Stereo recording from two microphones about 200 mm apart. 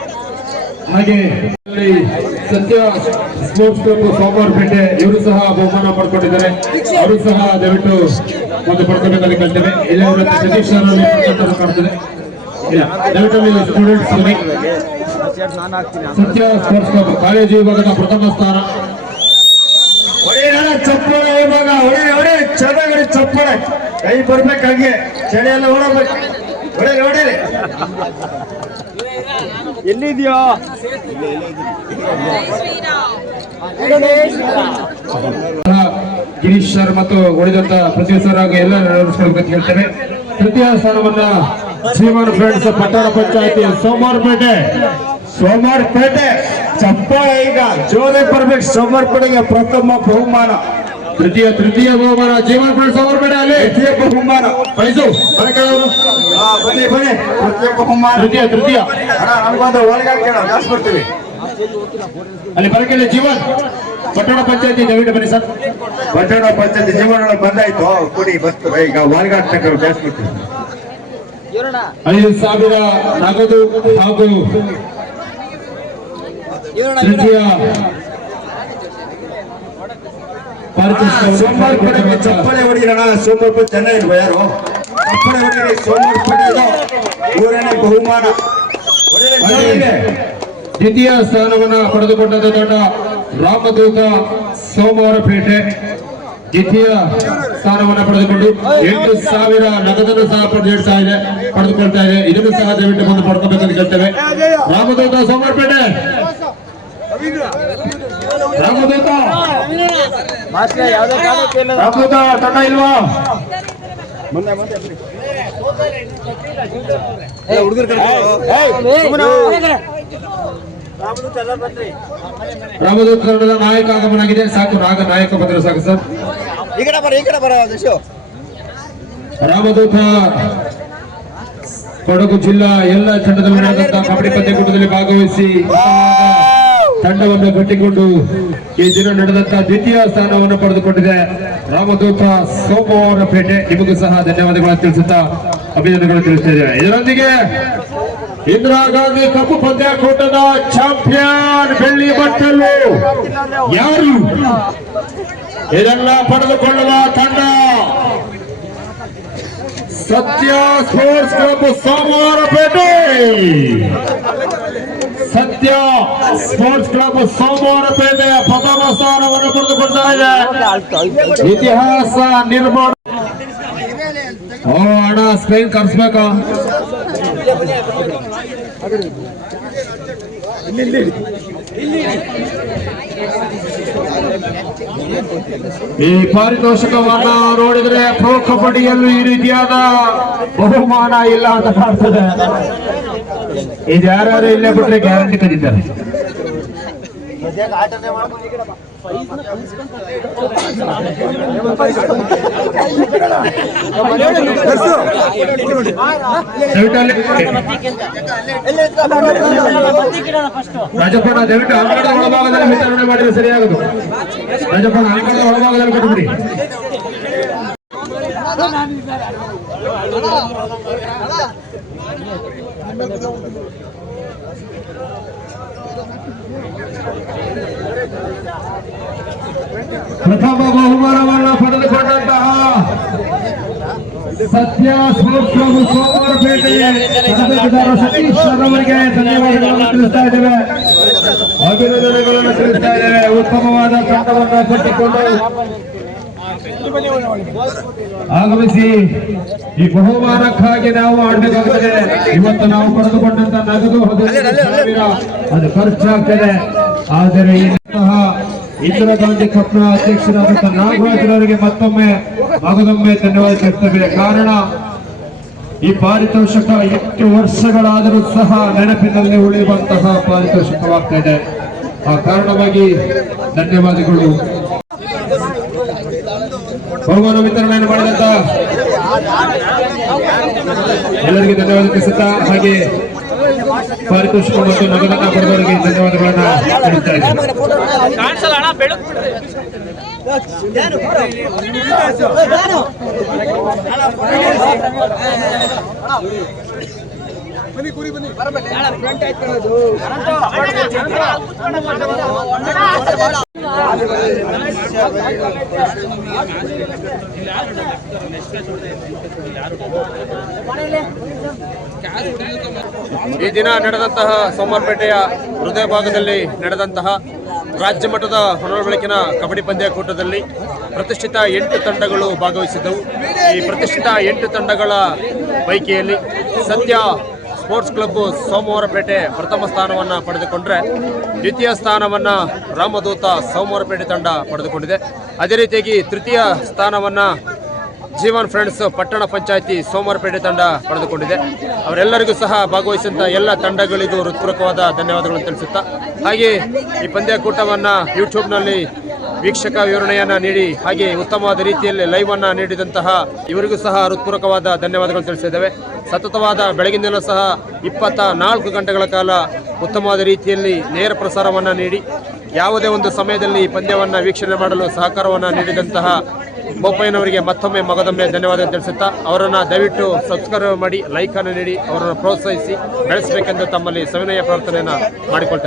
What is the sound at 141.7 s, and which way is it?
A man's voice, 55° right (ahead or behind).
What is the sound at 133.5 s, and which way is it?
A man's voice, 45° left (ahead or behind).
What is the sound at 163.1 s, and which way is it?
Speech, 20° right (ahead or behind).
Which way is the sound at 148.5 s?
60° right (ahead or behind).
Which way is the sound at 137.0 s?
60° right (ahead or behind).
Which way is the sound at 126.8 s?
40° left (ahead or behind).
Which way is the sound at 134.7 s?
60° right (ahead or behind).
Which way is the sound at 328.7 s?
Centre (ahead or behind).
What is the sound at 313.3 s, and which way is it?
A man's voice, centre (ahead or behind).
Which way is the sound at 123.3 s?
60° right (ahead or behind).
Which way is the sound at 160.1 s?
55° left (ahead or behind).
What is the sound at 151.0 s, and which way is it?
A man's voice, 10° right (ahead or behind).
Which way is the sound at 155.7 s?
35° left (ahead or behind).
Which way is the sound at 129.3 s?
60° right (ahead or behind).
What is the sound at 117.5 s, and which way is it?
A man's voice, 50° left (ahead or behind).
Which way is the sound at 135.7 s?
35° right (ahead or behind).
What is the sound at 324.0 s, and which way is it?
A man's voice, centre (ahead or behind).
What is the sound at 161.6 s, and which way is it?
A man's voice, 40° left (ahead or behind).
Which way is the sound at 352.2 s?
5° left (ahead or behind).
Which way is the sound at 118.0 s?
30° left (ahead or behind).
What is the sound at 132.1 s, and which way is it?
A man's voice, 60° right (ahead or behind).